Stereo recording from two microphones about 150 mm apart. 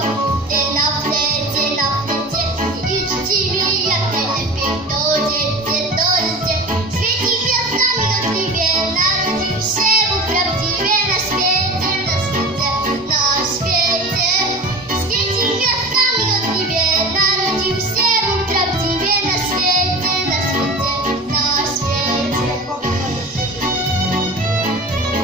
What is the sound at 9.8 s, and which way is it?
Music, 65° right (ahead or behind).